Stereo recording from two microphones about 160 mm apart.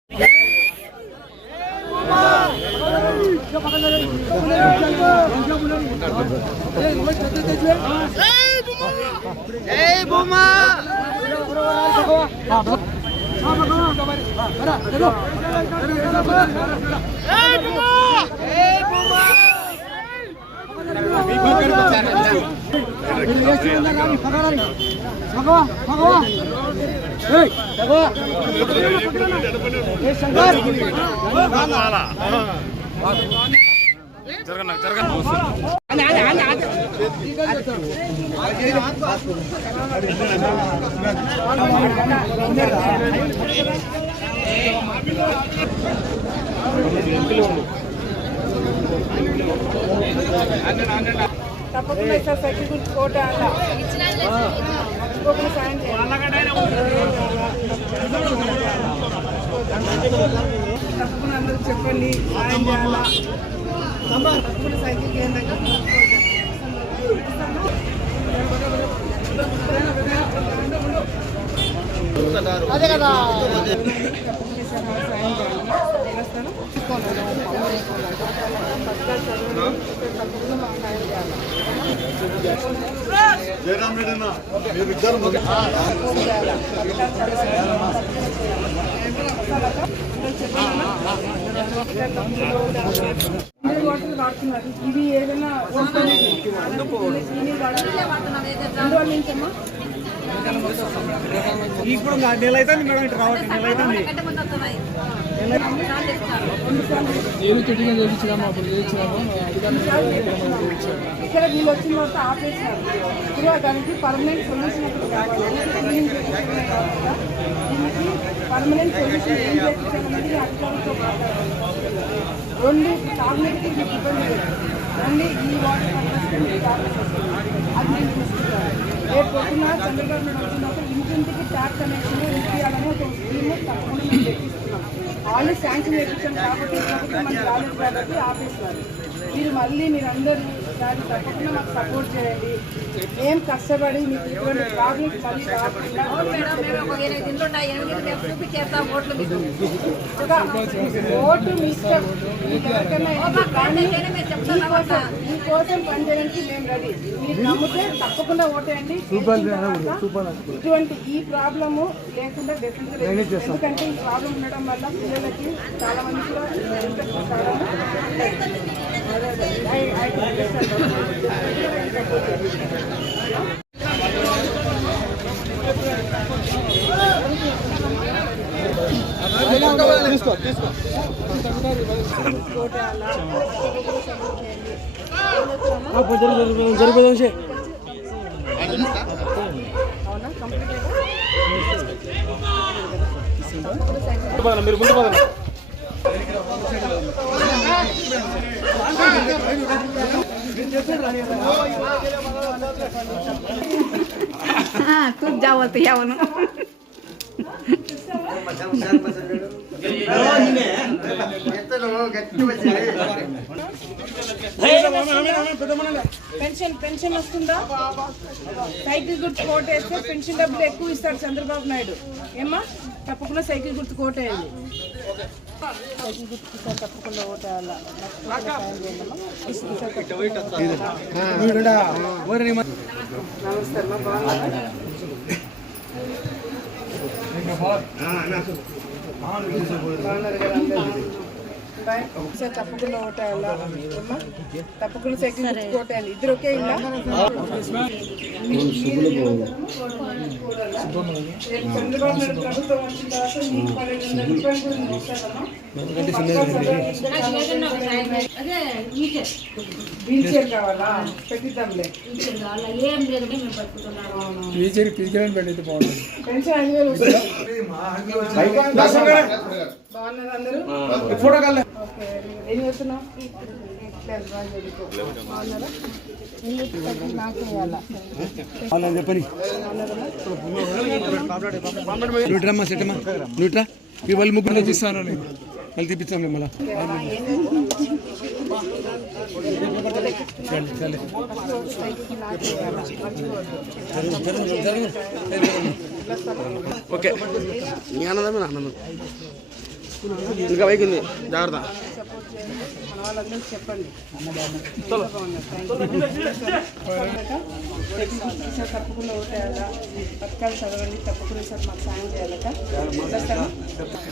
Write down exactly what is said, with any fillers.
జరగన జరగన అన్న అన్న అన్న తప్పకుండా సార్ సైకిల్ గురించి కోట అన్న తప్పకుండా సాయం చేయాలి తప్పకుండా అందరూ చెప్పండి సాయం చేయాలా తప్పకుండా సైకిల్ కేంద్రంగా అదే కదా దేవస్థానం జయరామ్ రెడ్డి అన్న మీరిద్దరు వాటర్ వాడుతున్నారు ఇవి ఏదైనా ఇప్పుడు నెల అయితే మేడం ఇటు రావట్లేదు నెల అయితే నేను చెట్టుగా చేయించాము అప్పుడు చేయించాము ఇక్కడ వీళ్ళు వచ్చిన తర్వాత ఆపేసారు ఇప్పుడు దానికి పర్మనెంట్ సొల్యూషన్ దీనికి పర్మనెంట్ సొల్యూషన్ ఏం చేయించామనేది అధికారులతో మాట్లాడాలి రెండు తాగునీటికి మీకు ఇబ్బంది లేదు ఓన్లీ ఈ వాటర్ అది నేను చూసుకుంటాను రేపు పొద్దున చంద్రబాబు నాయుడు వచ్చినప్పుడు ఇంటింటికి ట్యాప్ కనెక్షన్ ఇప్పించాలని ఒక స్కీమ్ తప్పకుండా మేము తెప్పిస్తున్నాం ఆల్రెడీ శాంక్షన్ చేయించాం కాబట్టి ప్రభుత్వం మనకి రాలేదు కాబట్టి ఆపేస్తున్నారు మీరు మళ్ళీ మీరందరూ దాన్ని తప్పకుండా మాకు సపోర్ట్ చేయండి ఏం కష్టపడి మీకు ఇటువంటి ప్రాబ్లమ్స్ మళ్ళీ రాకుండా ఓటు మీ ఇష్టం మీకోసం పనిచేయడానికి మేము రెడీ మీరు నమ్మితే తప్పకుండా ఓటేయండి ఇటువంటి ఈ ప్రాబ్లము ఎందుకంటే ఈ ప్రాబ్లం ఉండడం వల్ల పిల్లలకి చాలా మంది కూడా ఇన్ఫెక్షన్ కావడం తీసుకో తీసుకో జరిపోయి మీరు ముందు పదండి तूच जावं यावं పెన్షన్ పెన్షన్ వస్తుందా? సైకిల్ గుర్తు కోటేస్తే పెన్షన్ డబ్బులు ఎక్కువ ఇస్తాడు చంద్రబాబు నాయుడు. ఏమ్మా తప్పకుండా సైకిల్ గుర్తు కోటేయాలి. సైకిల్ గుర్తు తప్పకుండా ఓటేయాలి. నమస్తే అమ్మా, బాగున్నారా? తప్పకుండా ఓటేయాలా? తప్పకుండా సైకిల్ గుర్తు ఓటేయాలి. ఇద్దరు ఒకే ఇలా చంద్రబాబు నాయుడు ప్రభుత్వం వచ్చిన తర్వాత మీకు పన్నెండు రూపాయలు కూడా ఇస్తారమ్మా. వీల్ చైర్ కావాలా? పెట్టిద్దాంలే. పెన్షన్ ఐదు వేలు వస్తుంది. బాగున్నారు అందరూ? ఓకే, ఏం చేస్తున్నావు? బాగున్నారా? నాకు చెప్పని నూట్రమ్మా సెట్టమ్మా నూట్రా ఈ వాళ్ళు ముగ్గురు తీస్తాను మళ్ళీ తీపిస్తాం మిమ్మల్ని. ఓకే, మీ ఆనందమే ఆనందం. ఇంకా వైకుంది, జాగ్రత్త. చెప్పండి తప్పకుండా ఓటేయాలా? పథకాలు చదవండి, తప్పకుండా సార్ మాకు సాయం చేయాలట.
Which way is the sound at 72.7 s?
Centre (ahead or behind).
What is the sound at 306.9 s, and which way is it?
Speech, 50° left (ahead or behind).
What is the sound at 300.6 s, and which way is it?
Speech, 15° left (ahead or behind).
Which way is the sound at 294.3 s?
60° left (ahead or behind).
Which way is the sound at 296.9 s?
25° left (ahead or behind).